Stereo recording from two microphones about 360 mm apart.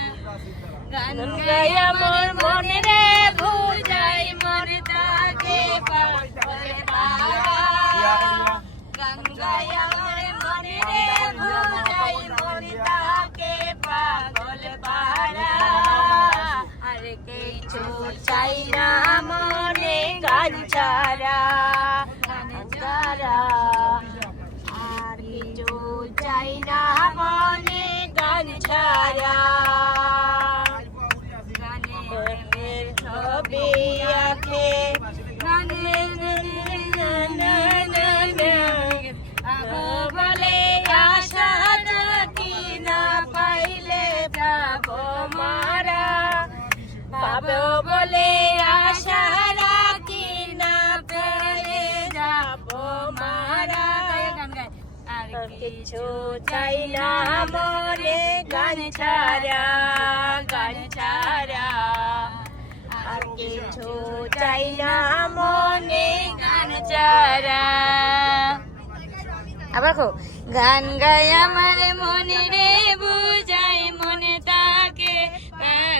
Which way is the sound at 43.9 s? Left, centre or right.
Centre.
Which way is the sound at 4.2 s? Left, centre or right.
Centre.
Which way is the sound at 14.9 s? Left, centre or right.
Centre.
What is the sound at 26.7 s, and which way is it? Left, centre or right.
Music, centre.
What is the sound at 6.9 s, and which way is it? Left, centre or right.
Music, centre.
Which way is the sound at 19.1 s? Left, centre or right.
Centre.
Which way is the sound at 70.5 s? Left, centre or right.
Centre.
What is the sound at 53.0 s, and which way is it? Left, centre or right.
Music, centre.